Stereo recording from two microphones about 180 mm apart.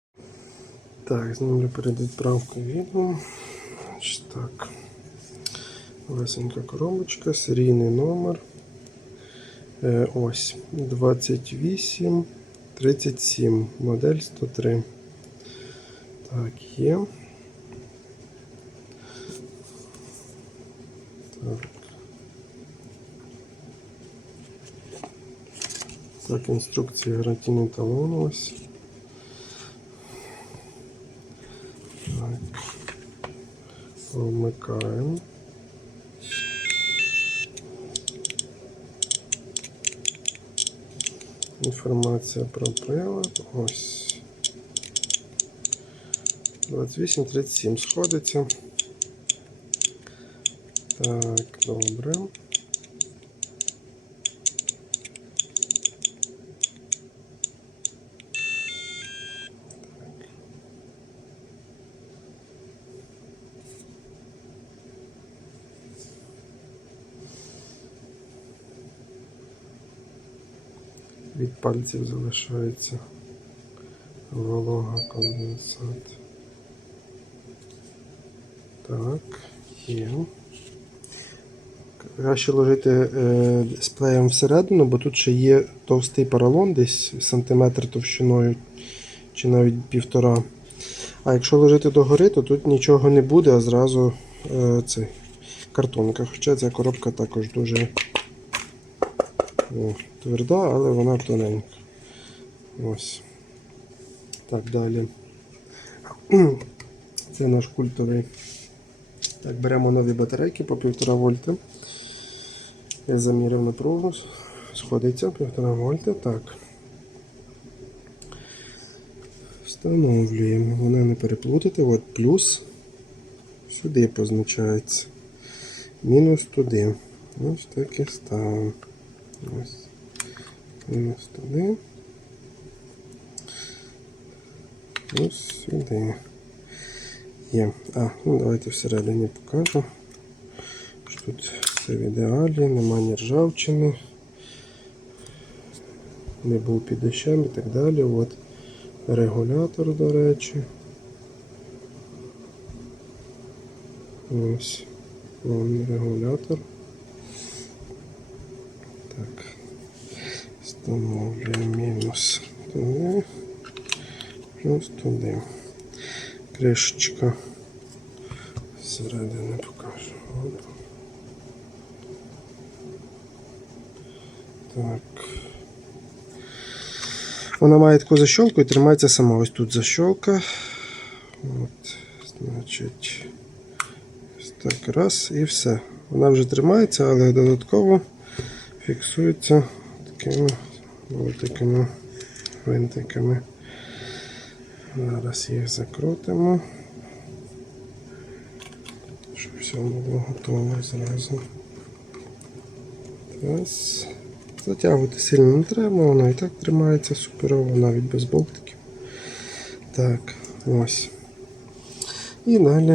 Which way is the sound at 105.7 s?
20° left (ahead or behind).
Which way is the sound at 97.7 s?
15° right (ahead or behind).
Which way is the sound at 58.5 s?
Centre (ahead or behind).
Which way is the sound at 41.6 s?
5° left (ahead or behind).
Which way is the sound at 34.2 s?
5° left (ahead or behind).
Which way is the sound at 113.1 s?
40° left (ahead or behind).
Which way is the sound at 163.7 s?
Centre (ahead or behind).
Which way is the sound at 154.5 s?
Centre (ahead or behind).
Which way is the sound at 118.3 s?
10° left (ahead or behind).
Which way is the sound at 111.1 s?
30° left (ahead or behind).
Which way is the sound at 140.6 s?
15° left (ahead or behind).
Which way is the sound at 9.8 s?
Centre (ahead or behind).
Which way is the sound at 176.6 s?
5° left (ahead or behind).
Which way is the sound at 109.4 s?
70° left (ahead or behind).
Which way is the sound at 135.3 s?
15° left (ahead or behind).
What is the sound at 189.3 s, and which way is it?
Speech, 10° left (ahead or behind).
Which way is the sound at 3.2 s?
15° left (ahead or behind).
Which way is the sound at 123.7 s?
20° left (ahead or behind).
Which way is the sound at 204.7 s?
10° right (ahead or behind).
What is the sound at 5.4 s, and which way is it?
Speech, centre (ahead or behind).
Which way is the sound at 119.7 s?
60° left (ahead or behind).